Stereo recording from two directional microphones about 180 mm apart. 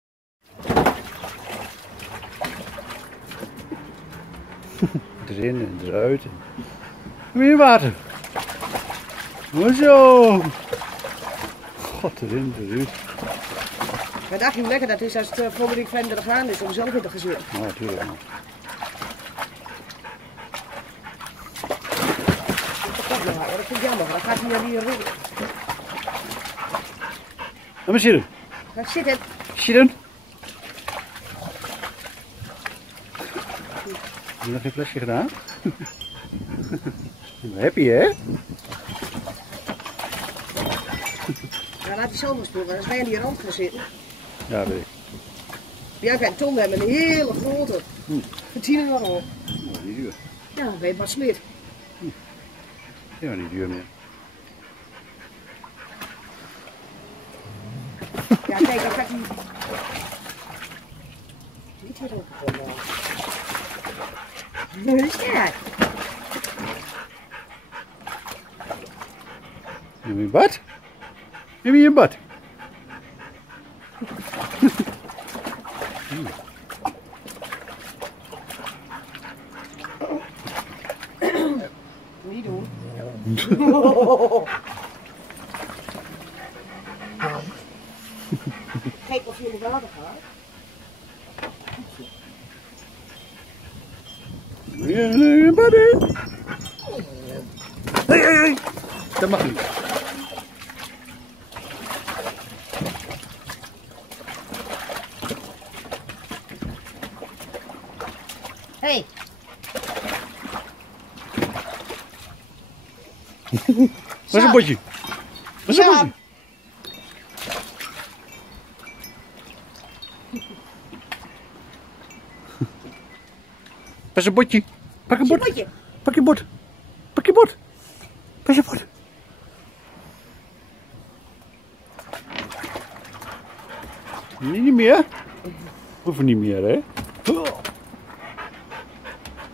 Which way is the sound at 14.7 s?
55° left (ahead or behind).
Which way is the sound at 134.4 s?
5° left (ahead or behind).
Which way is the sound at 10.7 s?
5° left (ahead or behind).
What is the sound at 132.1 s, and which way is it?
Pig, centre (ahead or behind).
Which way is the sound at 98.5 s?
Centre (ahead or behind).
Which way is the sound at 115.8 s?
50° left (ahead or behind).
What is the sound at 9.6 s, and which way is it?
Speech, 5° left (ahead or behind).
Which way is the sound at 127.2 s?
10° left (ahead or behind).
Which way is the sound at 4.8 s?
5° left (ahead or behind).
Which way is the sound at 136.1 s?
10° left (ahead or behind).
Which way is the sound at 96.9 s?
5° left (ahead or behind).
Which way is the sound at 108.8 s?
50° left (ahead or behind).